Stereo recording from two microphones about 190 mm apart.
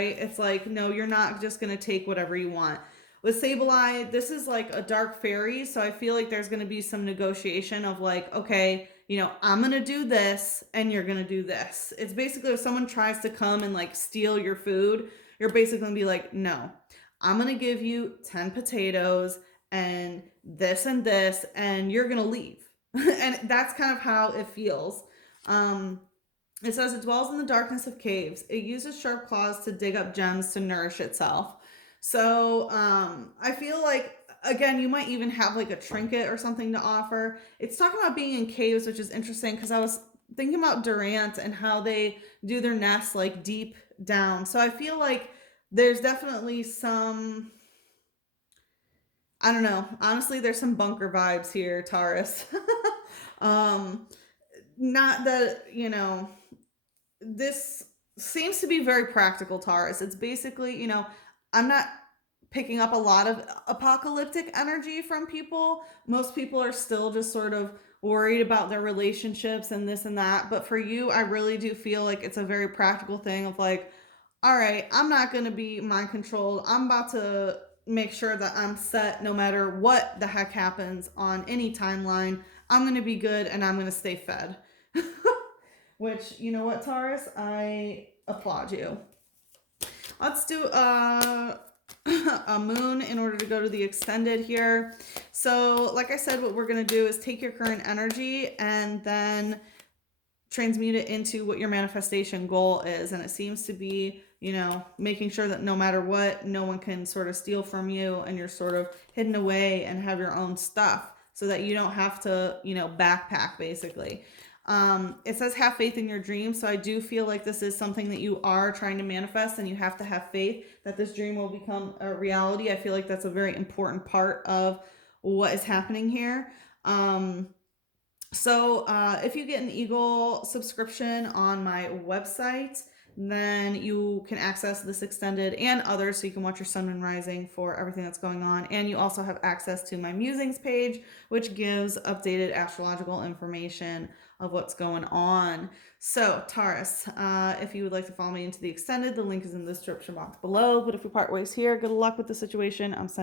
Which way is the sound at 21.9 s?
55° left (ahead or behind).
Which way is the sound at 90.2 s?
55° left (ahead or behind).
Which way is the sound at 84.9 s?
55° left (ahead or behind).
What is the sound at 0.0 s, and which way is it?
A woman's voice, 55° left (ahead or behind).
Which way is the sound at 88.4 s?
60° left (ahead or behind).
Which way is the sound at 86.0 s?
55° left (ahead or behind).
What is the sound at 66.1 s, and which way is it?
A woman's voice, 55° left (ahead or behind).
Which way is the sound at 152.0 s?
50° left (ahead or behind).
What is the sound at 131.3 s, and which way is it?
A woman's voice, 55° left (ahead or behind).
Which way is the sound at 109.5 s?
55° left (ahead or behind).